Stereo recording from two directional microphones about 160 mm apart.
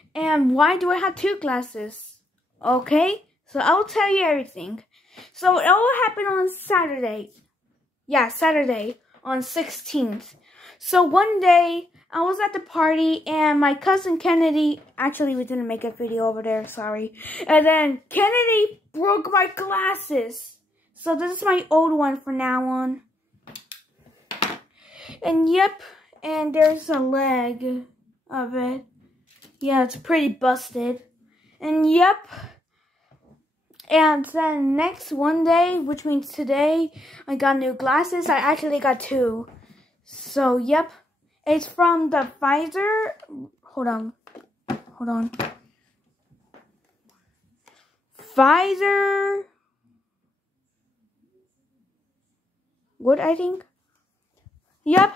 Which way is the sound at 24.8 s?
5° right (ahead or behind).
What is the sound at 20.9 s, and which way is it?
Speech, 10° right (ahead or behind).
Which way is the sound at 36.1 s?
Centre (ahead or behind).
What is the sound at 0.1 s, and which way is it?
A woman's voice, 5° right (ahead or behind).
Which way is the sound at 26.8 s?
5° left (ahead or behind).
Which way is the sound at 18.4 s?
15° left (ahead or behind).